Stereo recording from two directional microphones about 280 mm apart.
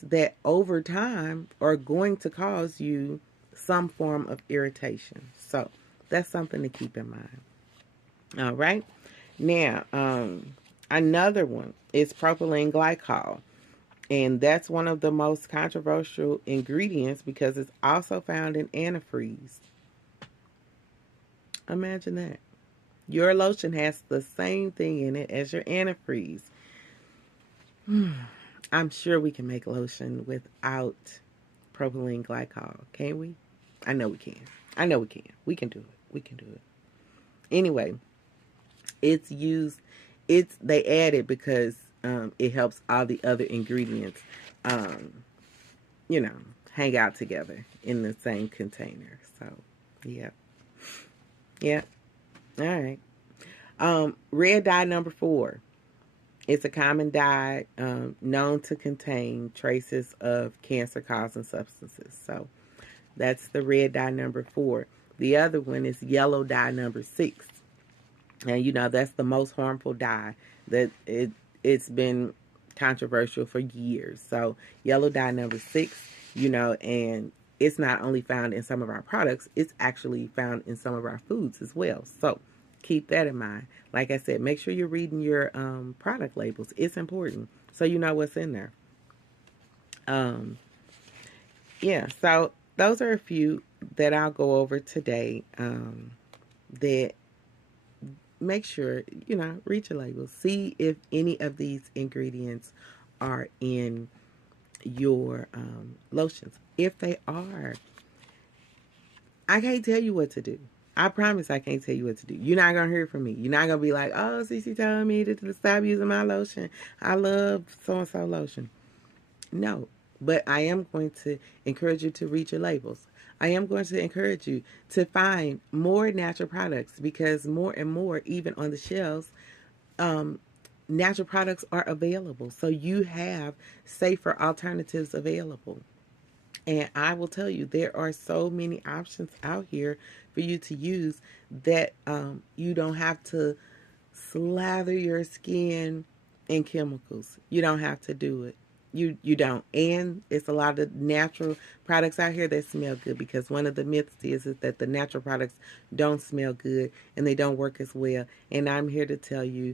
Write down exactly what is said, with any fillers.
that over time are going to cause you some form of irritation. So that's something to keep in mind. All right. Now, um, another one is propylene glycol. And that's one of the most controversial ingredients because it's also found in antifreeze. Imagine that. Your lotion has the same thing in it as your antifreeze. I'm sure we can make lotion without propylene glycol. Can we? I know we can. I know we can. We can do it. We can do it. Anyway, it's used, it's, they add it because um, it helps all the other ingredients, um, you know, hang out together in the same container. So, yeah. Yeah. All right. Um, red dye number four. It's a common dye um, known to contain traces of cancer-causing substances. So, that's the red dye number four. The other one is yellow dye number six. And, you know, that's the most harmful dye. That it, it's been controversial for years. So, yellow dye number six, you know, and it's not only found in some of our products, it's actually found in some of our foods as well. So, keep that in mind. Like I said, make sure you're reading your um, product labels. It's important. So, you know what's in there. Um, yeah, so those are a few that I'll go over today um, that make sure, you know, read your labels. See if any of these ingredients are in your um, lotions. If they are, I can't tell you what to do. I promise I can't tell you what to do. You're not going to hear from me. You're not going to be like, oh, Cece told me to, to stop using my lotion. I love so-and-so lotion. No, but I am going to encourage you to read your labels. I am going to encourage you to find more natural products because more and more, even on the shelves, um, natural products are available. So you have safer alternatives available. And I will tell you, there are so many options out here for you to use that um, you don't have to slather your skin in chemicals. You don't have to do it. You you don't. And it's a lot of natural products out here that smell good because one of the myths is, is that the natural products don't smell good and they don't work as well. And I'm here to tell you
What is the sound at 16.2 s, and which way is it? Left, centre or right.
Speech, centre.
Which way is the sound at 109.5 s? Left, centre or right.
Left.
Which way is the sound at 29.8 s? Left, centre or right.
Left.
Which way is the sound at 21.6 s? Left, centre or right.
Centre.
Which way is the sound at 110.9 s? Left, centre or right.
Centre.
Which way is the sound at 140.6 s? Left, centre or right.
Left.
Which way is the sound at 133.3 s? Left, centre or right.
Centre.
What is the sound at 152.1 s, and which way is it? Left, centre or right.
Speech, centre.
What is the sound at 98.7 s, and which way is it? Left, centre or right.
Speech, centre.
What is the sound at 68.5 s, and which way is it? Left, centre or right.
Speech, centre.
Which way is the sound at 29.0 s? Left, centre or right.
Centre.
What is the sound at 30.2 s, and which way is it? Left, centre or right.
Speech, centre.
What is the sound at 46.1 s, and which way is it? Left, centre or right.
Speech, centre.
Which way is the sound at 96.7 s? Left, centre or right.
Left.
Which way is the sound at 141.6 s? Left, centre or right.
Centre.